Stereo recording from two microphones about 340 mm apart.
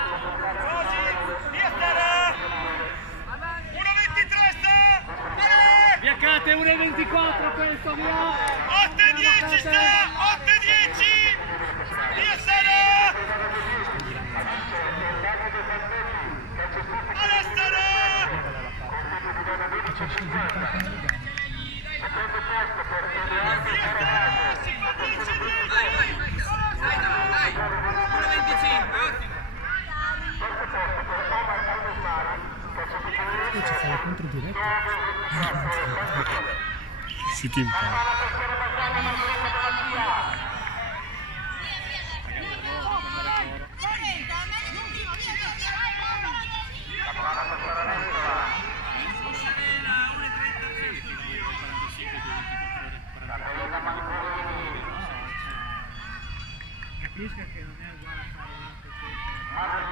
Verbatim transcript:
Biaccate uno e ventiquattro penso, via! otto e dieci sta! otto e dieci! Via Sara! Alla Sara! Via Sara! Si fa dieci dieci! Dai, dai, dai! uno e venticinque, ottimo! E ci sarà contro diretto? Si ti impara. Capisca che non è uguale a fare una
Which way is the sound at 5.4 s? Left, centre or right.
Left.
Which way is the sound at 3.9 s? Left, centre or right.
Left.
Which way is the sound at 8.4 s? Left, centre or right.
Left.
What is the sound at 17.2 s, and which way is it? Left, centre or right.
Run, left.